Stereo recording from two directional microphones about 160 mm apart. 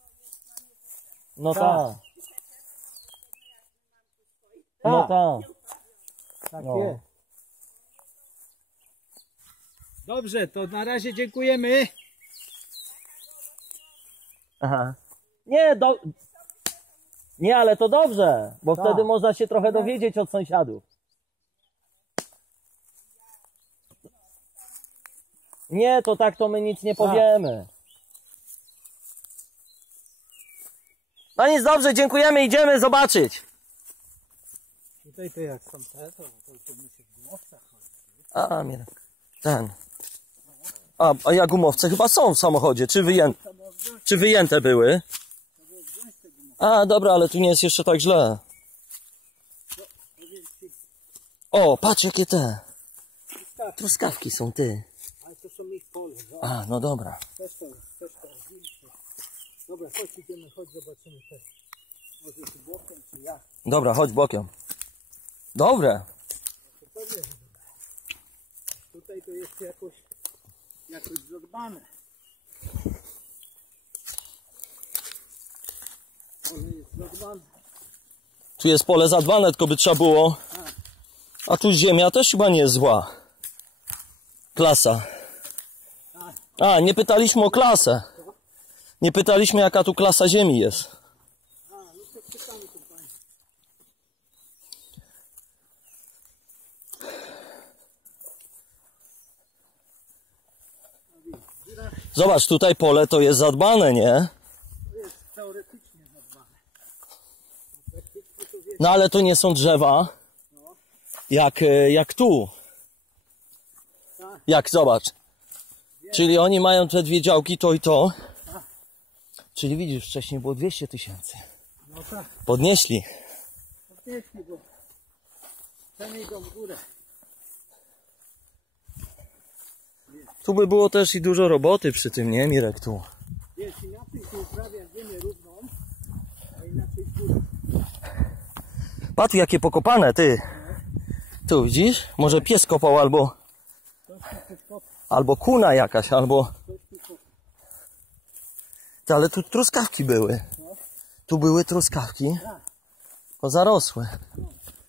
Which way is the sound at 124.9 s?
15° right (ahead or behind).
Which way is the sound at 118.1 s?
30° left (ahead or behind).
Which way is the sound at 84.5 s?
35° left (ahead or behind).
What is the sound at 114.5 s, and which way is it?
Speech, 30° left (ahead or behind).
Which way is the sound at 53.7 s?
30° left (ahead or behind).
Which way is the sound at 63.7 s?
40° left (ahead or behind).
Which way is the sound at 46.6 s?
25° left (ahead or behind).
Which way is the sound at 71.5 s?
5° right (ahead or behind).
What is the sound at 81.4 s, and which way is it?
Speech, 35° left (ahead or behind).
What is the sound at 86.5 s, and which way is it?
Speech, 40° left (ahead or behind).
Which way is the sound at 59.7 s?
65° left (ahead or behind).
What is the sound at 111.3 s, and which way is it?
Speech, 45° left (ahead or behind).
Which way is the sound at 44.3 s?
25° left (ahead or behind).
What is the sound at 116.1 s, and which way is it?
Speech, 35° left (ahead or behind).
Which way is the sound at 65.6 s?
40° left (ahead or behind).